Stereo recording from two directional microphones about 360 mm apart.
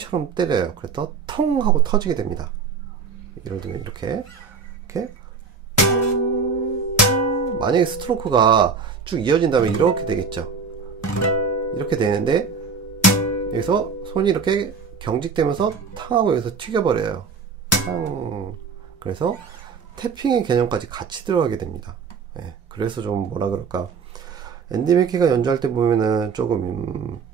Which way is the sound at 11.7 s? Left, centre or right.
Centre.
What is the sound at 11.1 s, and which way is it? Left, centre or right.
Music, left.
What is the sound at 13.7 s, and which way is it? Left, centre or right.
Speech, centre.